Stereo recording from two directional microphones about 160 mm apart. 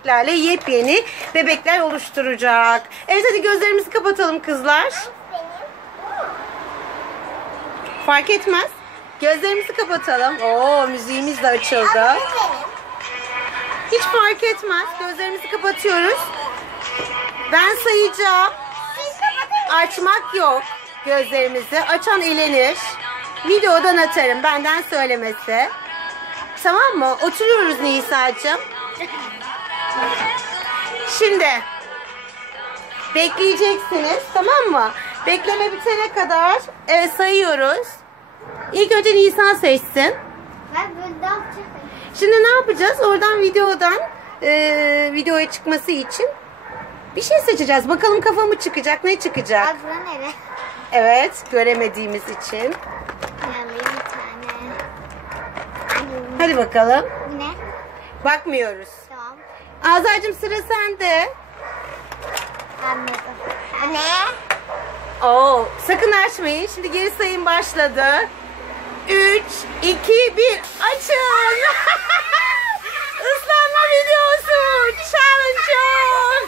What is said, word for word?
Bebeklerle yepyeni bebekler oluşturacak. Evet, hadi gözlerimizi kapatalım kızlar. Fark etmez. Gözlerimizi kapatalım. Oo, müziğimiz de açıldı. Hiç fark etmez. Gözlerimizi kapatıyoruz. Ben sayacağım. Açmak yok. Gözlerimizi açan elenir. Videodan atarım. Benden söylemesi. Tamam mı? Oturuyoruz Nisa'cığım. Şimdi bekleyeceksiniz, tamam mı? Bekleme bitene kadar evet, sayıyoruz. İlk önce Nisa seçsin. Şimdi ne yapacağız? Oradan videodan e, videoya çıkması için bir şey seçeceğiz. Bakalım kafa mı çıkacak, ne çıkacak? Evet, göremediğimiz için. Hadi bakalım. Ne? Bakmıyoruz. Tamam. Azra'cığım, sıra sende. Anladım. Ne? Oo, sakın açmayın. Şimdi geri sayım başladı. üç, iki, bir. Açın. Islanma videosu. Challenge.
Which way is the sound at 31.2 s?
10° right (ahead or behind).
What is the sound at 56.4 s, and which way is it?
A woman's voice, 10° right (ahead or behind).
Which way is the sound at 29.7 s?
15° left (ahead or behind).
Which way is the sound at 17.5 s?
15° right (ahead or behind).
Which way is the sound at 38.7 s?
10° right (ahead or behind).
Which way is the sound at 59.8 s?
15° right (ahead or behind).